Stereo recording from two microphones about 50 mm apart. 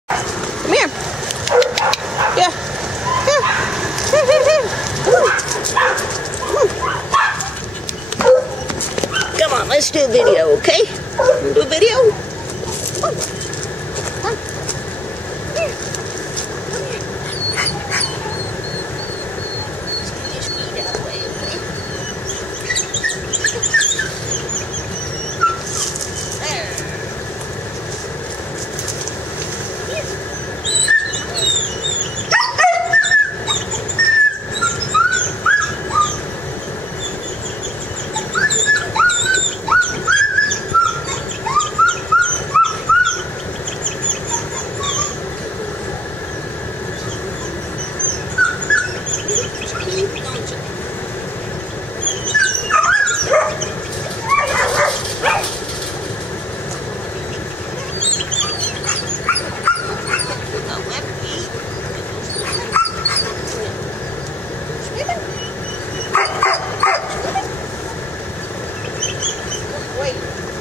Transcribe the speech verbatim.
Come here. Yeah. Here. Here, here, here. Come on, let's do a video, okay? Wanna do a video? Come on. Come on. Here. Come here. Let's get your feet out of the way, okay? There.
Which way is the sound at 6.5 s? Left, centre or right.
Centre.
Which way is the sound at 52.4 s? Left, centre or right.
Centre.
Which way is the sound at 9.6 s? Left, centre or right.
Centre.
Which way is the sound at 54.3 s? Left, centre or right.
Centre.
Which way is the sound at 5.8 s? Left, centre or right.
Right.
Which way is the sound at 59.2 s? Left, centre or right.
Left.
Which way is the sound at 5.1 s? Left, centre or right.
Centre.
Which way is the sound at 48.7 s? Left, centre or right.
Centre.